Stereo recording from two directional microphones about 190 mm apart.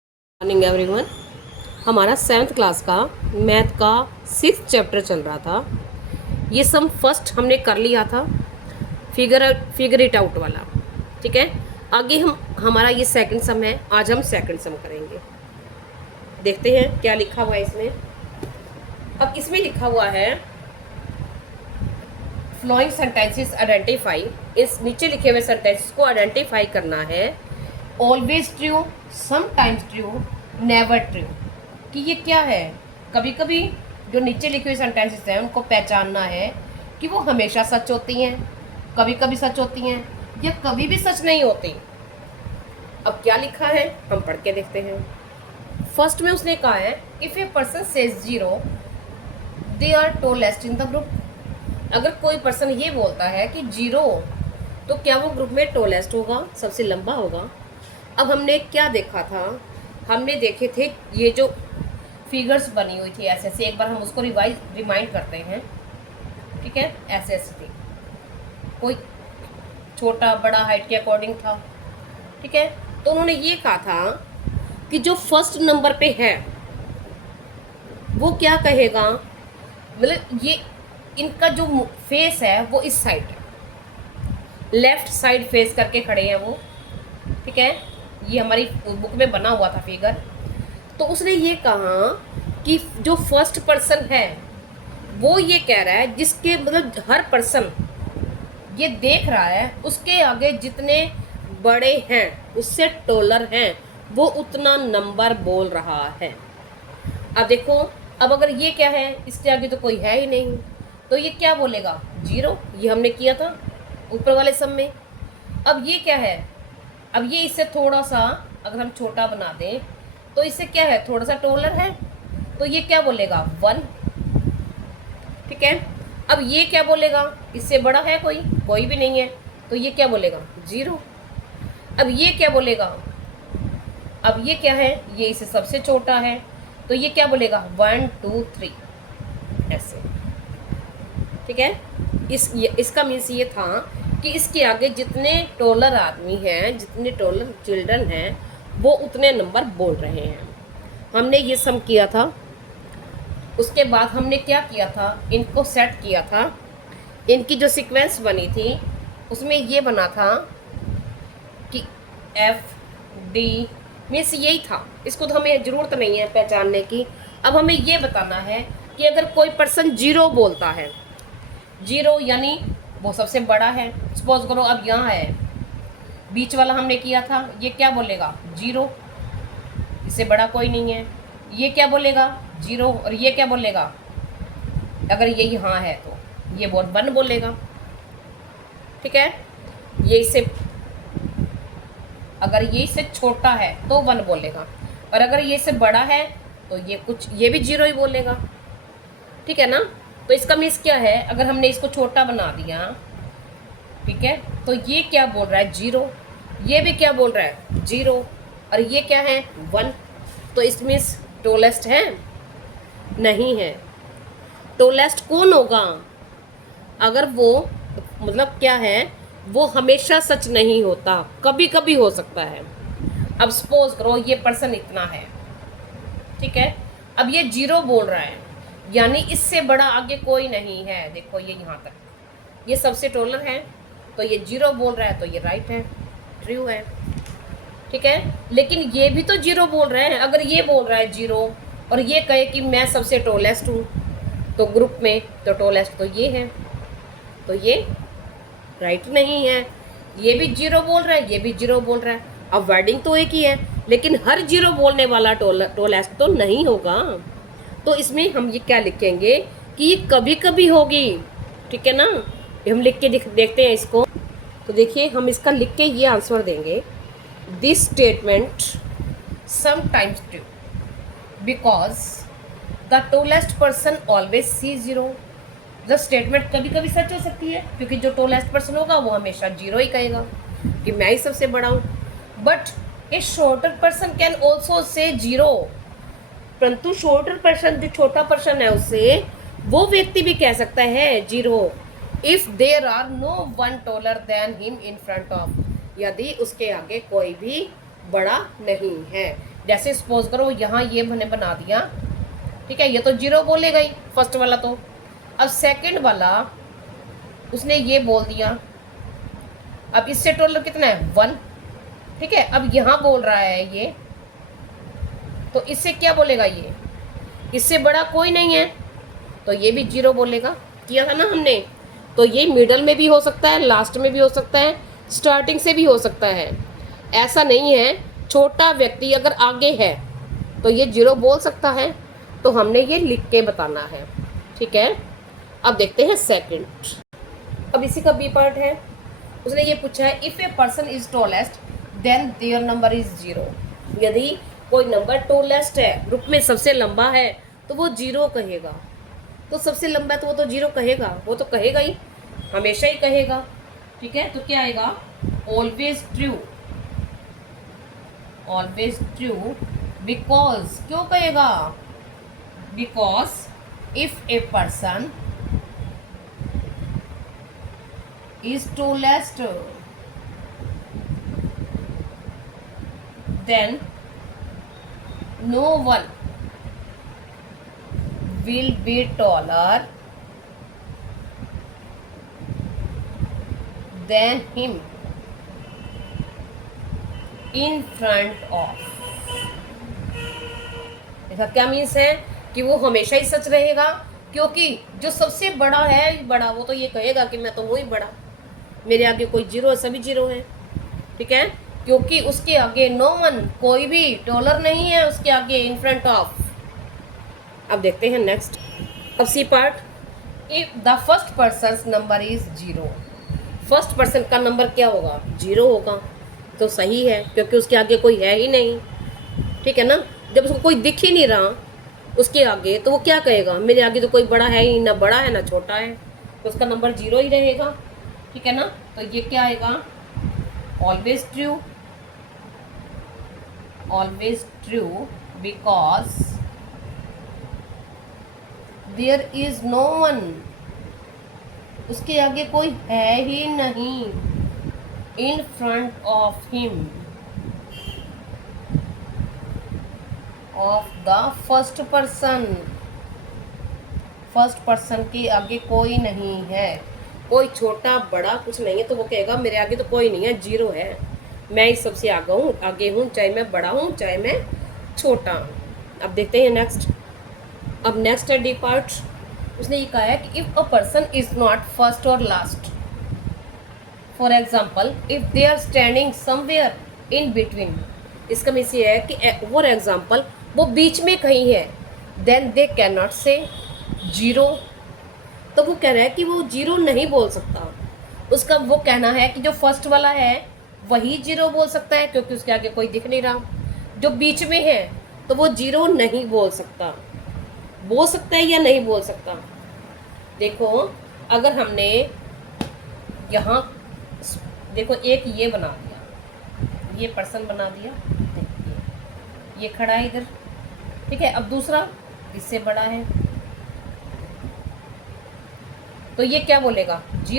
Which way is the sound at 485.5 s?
45° right (ahead or behind).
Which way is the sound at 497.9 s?
35° right (ahead or behind).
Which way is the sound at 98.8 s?
55° right (ahead or behind).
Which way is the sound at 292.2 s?
55° right (ahead or behind).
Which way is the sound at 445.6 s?
60° right (ahead or behind).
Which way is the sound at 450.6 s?
50° right (ahead or behind).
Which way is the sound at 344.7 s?
60° right (ahead or behind).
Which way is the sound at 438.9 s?
50° right (ahead or behind).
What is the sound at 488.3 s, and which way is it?
A woman's voice, 60° right (ahead or behind).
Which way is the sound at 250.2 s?
65° right (ahead or behind).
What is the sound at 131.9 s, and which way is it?
A woman's voice, 60° right (ahead or behind).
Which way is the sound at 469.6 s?
55° right (ahead or behind).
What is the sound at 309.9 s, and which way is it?
A woman's voice, 55° right (ahead or behind).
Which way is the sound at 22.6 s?
45° right (ahead or behind).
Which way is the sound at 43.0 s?
60° right (ahead or behind).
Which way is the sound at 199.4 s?
60° right (ahead or behind).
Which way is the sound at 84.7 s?
60° right (ahead or behind).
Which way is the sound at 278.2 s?
60° right (ahead or behind).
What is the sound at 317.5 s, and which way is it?
A woman's voice, 65° right (ahead or behind).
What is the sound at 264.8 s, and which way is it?
A woman's voice, 25° right (ahead or behind).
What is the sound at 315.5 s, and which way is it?
A woman's voice, 60° right (ahead or behind).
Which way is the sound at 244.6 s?
60° right (ahead or behind).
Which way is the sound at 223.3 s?
60° right (ahead or behind).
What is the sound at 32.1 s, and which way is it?
A woman's voice, 45° right (ahead or behind).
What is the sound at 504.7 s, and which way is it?
A woman's voice, 60° right (ahead or behind).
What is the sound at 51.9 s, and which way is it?
A woman's voice, 60° right (ahead or behind).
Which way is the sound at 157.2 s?
50° right (ahead or behind).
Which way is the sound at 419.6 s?
45° right (ahead or behind).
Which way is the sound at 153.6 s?
60° right (ahead or behind).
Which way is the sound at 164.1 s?
60° right (ahead or behind).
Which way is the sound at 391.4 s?
50° right (ahead or behind).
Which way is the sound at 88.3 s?
55° right (ahead or behind).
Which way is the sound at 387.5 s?
50° right (ahead or behind).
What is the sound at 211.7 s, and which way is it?
A woman's voice, 65° right (ahead or behind).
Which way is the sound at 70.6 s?
55° right (ahead or behind).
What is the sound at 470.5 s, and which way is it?
A woman's voice, 50° right (ahead or behind).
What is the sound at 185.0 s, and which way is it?
A woman's voice, 55° right (ahead or behind).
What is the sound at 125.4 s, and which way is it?
A woman's voice, 45° right (ahead or behind).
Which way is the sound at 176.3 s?
50° right (ahead or behind).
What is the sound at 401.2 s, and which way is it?
A woman's voice, 55° right (ahead or behind).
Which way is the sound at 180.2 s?
50° right (ahead or behind).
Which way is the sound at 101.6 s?
45° right (ahead or behind).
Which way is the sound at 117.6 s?
55° right (ahead or behind).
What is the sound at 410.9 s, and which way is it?
A woman's voice, 50° right (ahead or behind).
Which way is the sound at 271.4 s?
55° right (ahead or behind).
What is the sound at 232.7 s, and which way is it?
A woman's voice, 60° right (ahead or behind).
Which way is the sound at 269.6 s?
60° right (ahead or behind).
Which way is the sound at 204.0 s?
55° right (ahead or behind).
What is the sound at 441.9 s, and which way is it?
A woman's voice, 40° right (ahead or behind).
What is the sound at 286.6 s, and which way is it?
A woman's voice, 50° right (ahead or behind).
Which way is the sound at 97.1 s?
60° right (ahead or behind).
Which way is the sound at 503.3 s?
60° right (ahead or behind).